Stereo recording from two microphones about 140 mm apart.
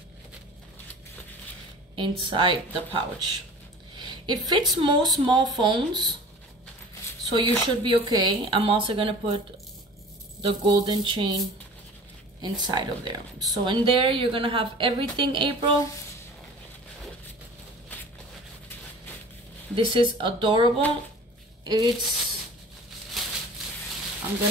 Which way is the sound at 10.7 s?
35° right (ahead or behind).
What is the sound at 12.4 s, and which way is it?
Speech, 30° right (ahead or behind).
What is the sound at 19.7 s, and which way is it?
Speech, 40° right (ahead or behind).